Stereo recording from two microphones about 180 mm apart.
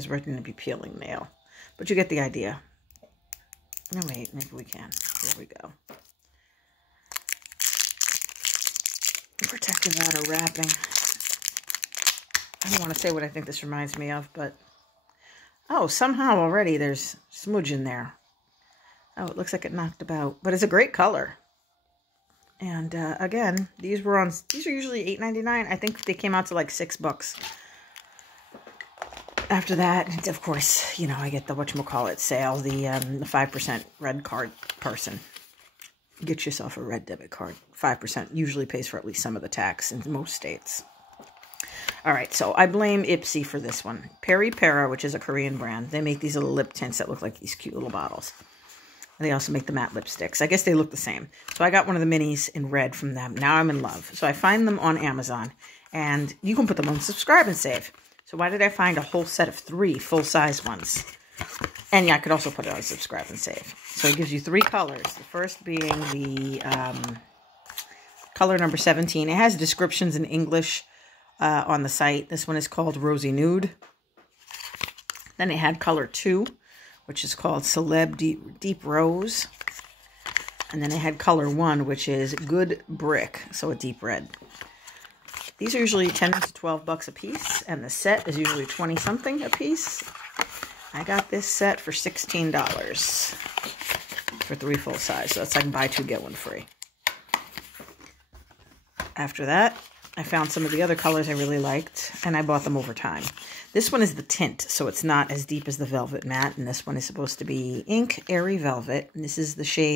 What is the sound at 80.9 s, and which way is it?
Speech, 5° right (ahead or behind).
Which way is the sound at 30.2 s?
Centre (ahead or behind).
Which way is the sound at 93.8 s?
45° left (ahead or behind).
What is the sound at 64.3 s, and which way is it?
Speech, 5° right (ahead or behind).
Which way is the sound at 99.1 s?
5° right (ahead or behind).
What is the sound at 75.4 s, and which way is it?
Speech, 5° right (ahead or behind).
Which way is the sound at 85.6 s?
Centre (ahead or behind).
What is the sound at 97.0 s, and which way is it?
Chopping, 50° left (ahead or behind).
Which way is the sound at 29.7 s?
10° right (ahead or behind).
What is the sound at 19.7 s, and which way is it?
Speech, 15° right (ahead or behind).